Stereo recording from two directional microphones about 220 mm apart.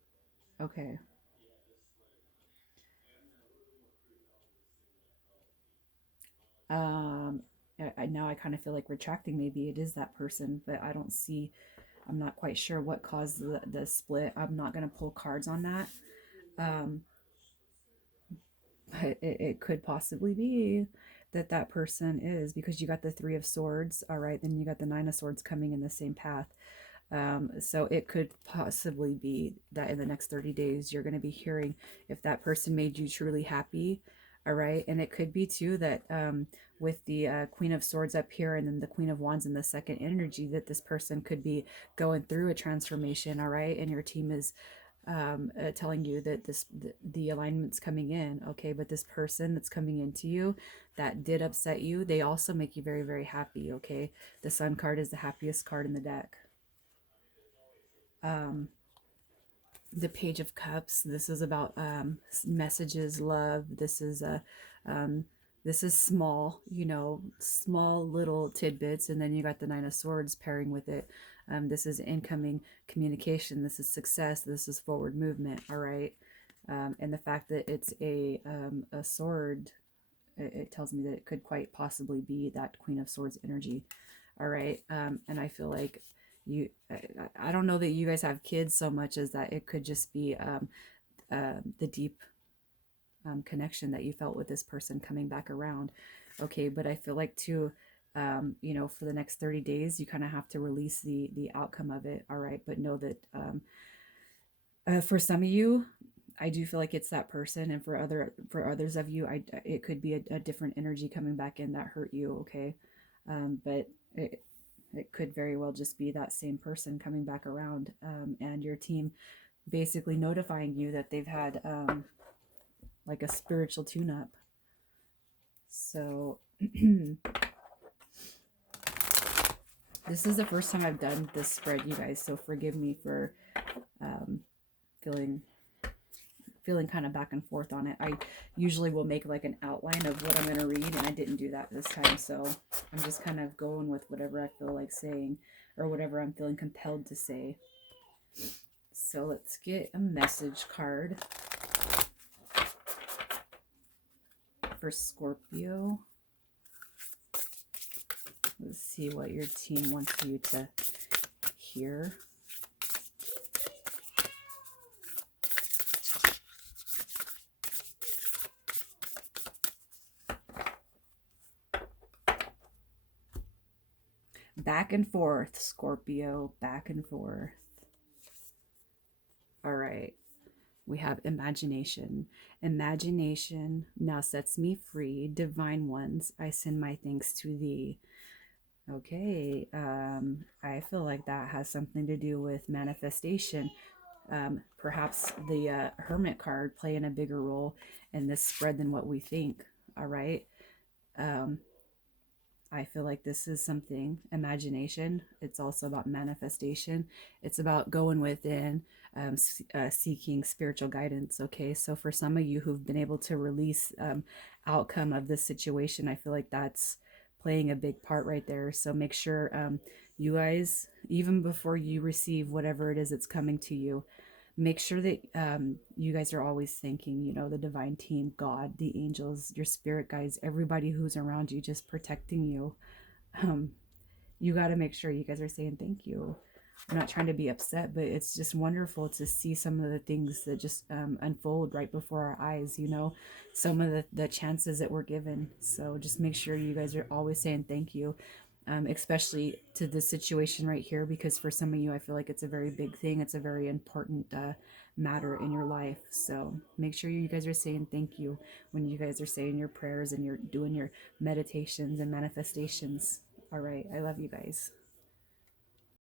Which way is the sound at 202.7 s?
40° right (ahead or behind).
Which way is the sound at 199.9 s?
45° right (ahead or behind).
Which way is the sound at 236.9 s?
40° right (ahead or behind).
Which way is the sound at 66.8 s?
50° right (ahead or behind).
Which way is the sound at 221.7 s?
45° right (ahead or behind).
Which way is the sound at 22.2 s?
45° right (ahead or behind).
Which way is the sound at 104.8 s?
40° right (ahead or behind).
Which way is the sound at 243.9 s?
45° right (ahead or behind).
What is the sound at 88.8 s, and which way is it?
Speech, 45° right (ahead or behind).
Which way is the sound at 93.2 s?
45° right (ahead or behind).